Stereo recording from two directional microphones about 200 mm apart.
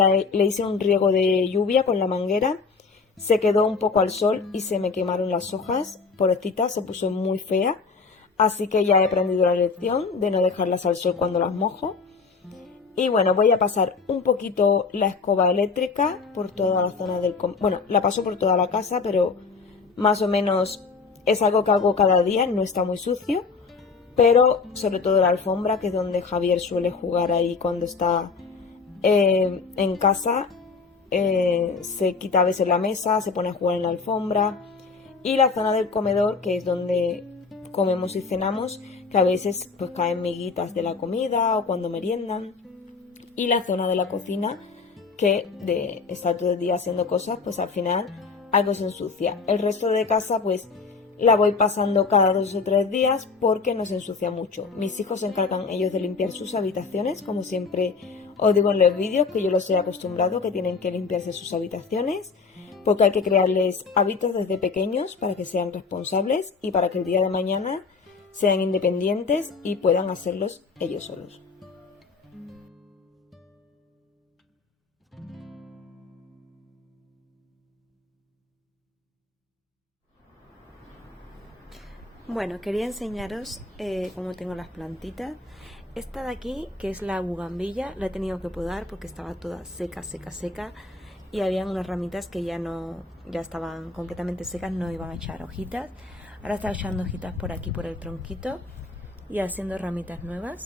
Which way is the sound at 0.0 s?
40° left (ahead or behind).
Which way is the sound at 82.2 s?
Centre (ahead or behind).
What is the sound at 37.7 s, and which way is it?
A woman's voice, 30° left (ahead or behind).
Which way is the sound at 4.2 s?
35° left (ahead or behind).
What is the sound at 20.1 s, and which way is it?
A woman's voice, 30° left (ahead or behind).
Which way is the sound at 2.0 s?
30° left (ahead or behind).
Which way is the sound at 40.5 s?
35° left (ahead or behind).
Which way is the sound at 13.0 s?
40° left (ahead or behind).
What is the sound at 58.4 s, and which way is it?
Music, 40° left (ahead or behind).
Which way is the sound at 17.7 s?
40° left (ahead or behind).